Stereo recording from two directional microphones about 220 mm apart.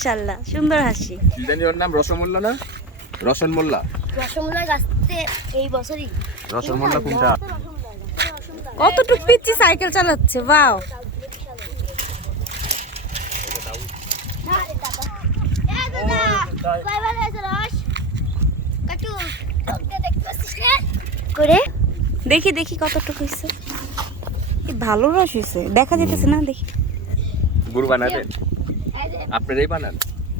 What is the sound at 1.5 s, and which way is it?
Speech, 15° left (ahead or behind).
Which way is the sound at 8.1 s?
50° right (ahead or behind).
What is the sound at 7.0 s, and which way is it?
Speech, 50° right (ahead or behind).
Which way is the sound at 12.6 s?
30° right (ahead or behind).